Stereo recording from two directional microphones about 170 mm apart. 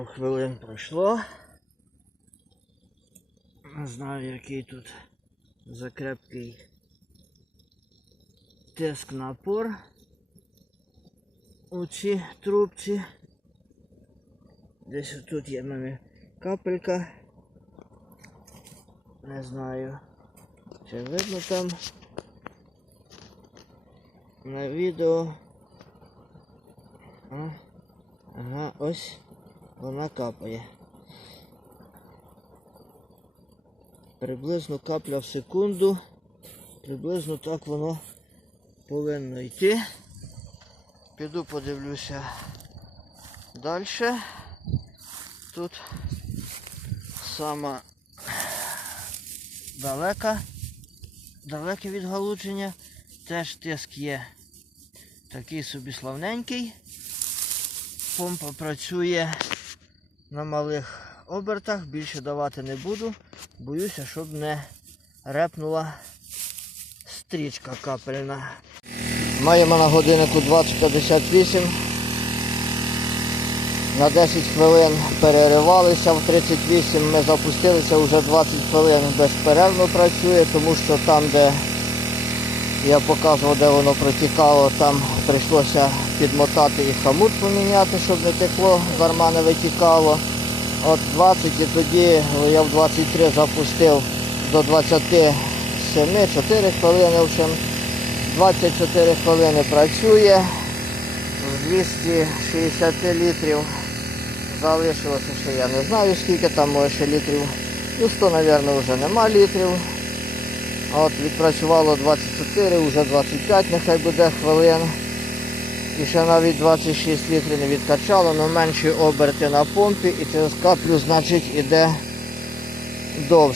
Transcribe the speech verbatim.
Хвилин пройшло. Не знаю, який тут закрепкий тиск-напор у цій трубці. Десь тут є в мене капелька. Не знаю, чи видно там на відео. Ага, ось вона капає. Приблизно капля в секунду. Приблизно так воно повинно йти. Піду подивлюся далі. Тут сама далека, далеке відгалудження. Теж тиск є такий собі славненький. Помпа працює на малих обертах, більше давати не буду. Боюся, щоб не репнула стрічка капельна. Маємо на годиннику двадцять п'ятдесят вісім. На десять хвилин переривалися, в тридцять вісім ми запустилися, вже двадцять хвилин безперервно працює, тому що там, де я показував, де воно протікало, там прийшлося підмотати і хамут поміняти, щоб не текло, дарма не витікало. От двадцять, і тоді я в двадцять три запустив до двадцяти семи, чотири хвилини, в общем, двадцять чотири хвилини працює. З двісті шістдесят літрів залишилося, що я не знаю скільки, там може ще літрів, ну сто, мабуть, вже нема літрів. От відпрацювало двадцять чотири, вже двадцять п'ять, нехай буде хвилин. І ще навіть двадцять шість літрів не відкачало, але менші оберти на помпі і через каплю, значить, іде довше.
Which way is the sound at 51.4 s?
Centre (ahead or behind).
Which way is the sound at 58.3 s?
5° left (ahead or behind).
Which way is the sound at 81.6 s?
20° right (ahead or behind).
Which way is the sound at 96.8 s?
15° left (ahead or behind).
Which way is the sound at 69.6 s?
35° left (ahead or behind).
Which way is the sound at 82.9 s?
20° left (ahead or behind).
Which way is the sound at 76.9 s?
20° left (ahead or behind).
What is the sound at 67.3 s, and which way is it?
Speech, 5° left (ahead or behind).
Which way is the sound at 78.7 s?
25° left (ahead or behind).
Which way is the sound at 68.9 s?
75° right (ahead or behind).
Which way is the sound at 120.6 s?
20° left (ahead or behind).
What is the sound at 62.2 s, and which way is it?
Speech, 10° left (ahead or behind).